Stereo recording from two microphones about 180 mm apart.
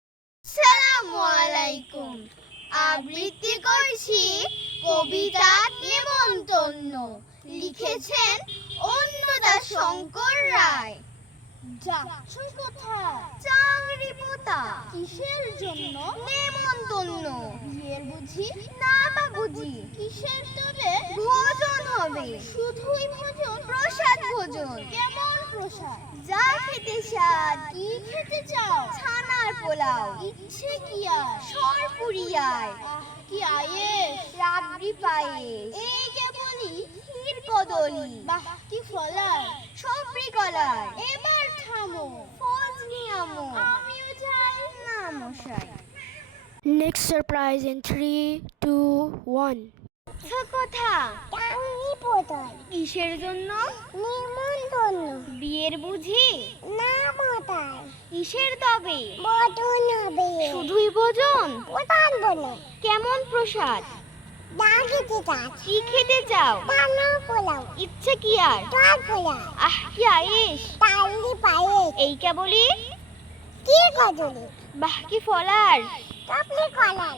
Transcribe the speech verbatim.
আসসালামু আলাইকুম। আবৃত্তি করছি কবিতা নেমন্তন্ন, লিখেছেন অন্নদা শঙ্কর রায়। যাচ্ছ কোথায়? চাংরি পোতা। কিসের জন্য? নেমন্তন্ন। বিয়ের বুঝি? না বাবুজি। কিসের তবে? ভোজন হবে। শুধুই ভোজন? প্রসাদ ভোজন। কেমন প্রসাদ? যা খেতে স্বাদ। কি খেতে চাও? ছানার পোলাও। ইচ্ছে কি আর? সরপুরি আয়। কি আয়েস? রাবড়ি পায়েস। এই যে বলি ক্ষীর কদলি। বাহ, কি ফলার! সবরি কলার। এবার থামো, ফজলি আমো। আমিও যাই। না মশাই। Next surprise in three, two, one. কথা টাঙ্গি পোতাই। কিসের জন্য? নিমন্তন্ন। বিয়ের বুঝি? না মতাই। কিসের তবে? ভোজন হবে। শুধুই ভোজন? প্রসাদ বলে। কেমন প্রসাদ? যা খেতে চাও। কি খেতে চাও? ছানার পোলাও। ইচ্ছে কি আর? চাল পোলাও। আহ, কি আয়েস! তালি পায়েস। এই কেবলই? কি কদলি। বাহ, কি ফলার! সবরি কলার।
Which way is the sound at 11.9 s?
45° left (ahead or behind).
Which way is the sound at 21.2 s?
20° left (ahead or behind).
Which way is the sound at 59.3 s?
25° left (ahead or behind).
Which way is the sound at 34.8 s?
15° left (ahead or behind).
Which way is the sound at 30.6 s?
45° left (ahead or behind).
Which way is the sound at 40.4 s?
20° left (ahead or behind).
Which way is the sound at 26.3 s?
15° left (ahead or behind).